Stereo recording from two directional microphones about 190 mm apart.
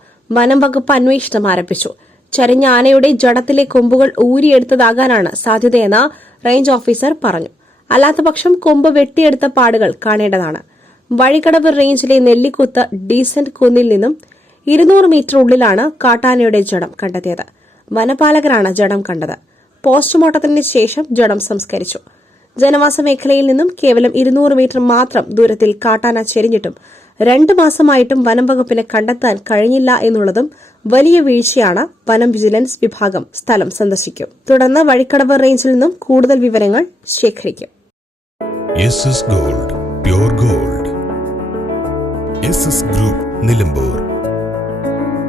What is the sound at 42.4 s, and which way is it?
Speech, centre (ahead or behind).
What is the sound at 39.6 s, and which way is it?
Music, centre (ahead or behind).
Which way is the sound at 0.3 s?
5° left (ahead or behind).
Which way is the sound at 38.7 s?
Centre (ahead or behind).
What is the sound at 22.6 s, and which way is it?
Speech, 10° left (ahead or behind).